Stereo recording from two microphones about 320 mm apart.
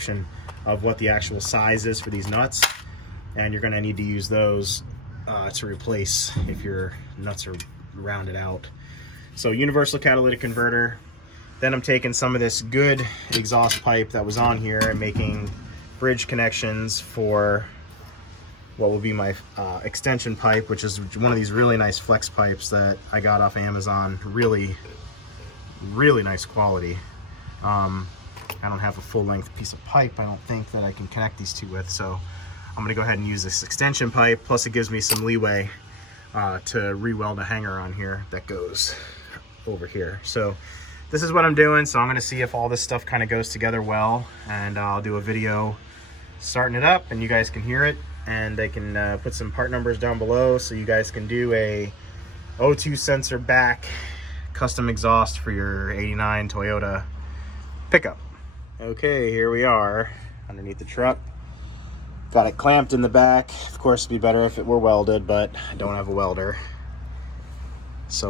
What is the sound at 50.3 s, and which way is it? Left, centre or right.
Speech, centre.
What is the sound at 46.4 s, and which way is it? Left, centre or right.
Speech, centre.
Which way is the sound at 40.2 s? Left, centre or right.
Centre.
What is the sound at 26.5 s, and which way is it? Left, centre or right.
Speech, left.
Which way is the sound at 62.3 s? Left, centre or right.
Centre.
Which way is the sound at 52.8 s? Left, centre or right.
Centre.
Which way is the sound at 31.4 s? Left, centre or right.
Centre.